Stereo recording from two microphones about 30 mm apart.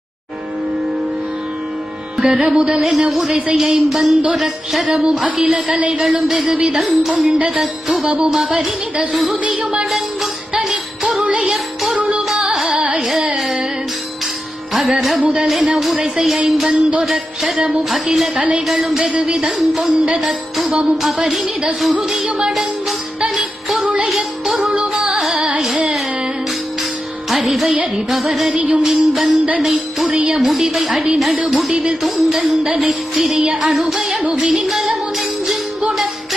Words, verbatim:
அகர முதலென உரைசையைம்பந்தொரக்ஷரமும் அகில கலைகளும் வெகுவிதங் கொண்ட தத்துவமும் அபரிமித சுருதியும் அடங்கும் தனி பொருளைய பொருளுமாய அகர முதலென உரைசையைம்பந்தொரக்ஷரமும் அகில கலைகளும் வெகுவிதங் கொண்ட தத்துவமும் அபரிமித சுருதியும் அடங்கும் தனி பொருளைய பொருளுமாய அறிவை அறிபவர் அறியும் இன்பந்தனை புரிய முடிவை அடிநடு முடிவில் துங்கந்தனை சிறிய அணுவை அணுவினின் நலமுனை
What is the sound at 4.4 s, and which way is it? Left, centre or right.
Speech, centre.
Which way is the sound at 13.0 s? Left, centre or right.
Centre.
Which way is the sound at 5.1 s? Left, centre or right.
Centre.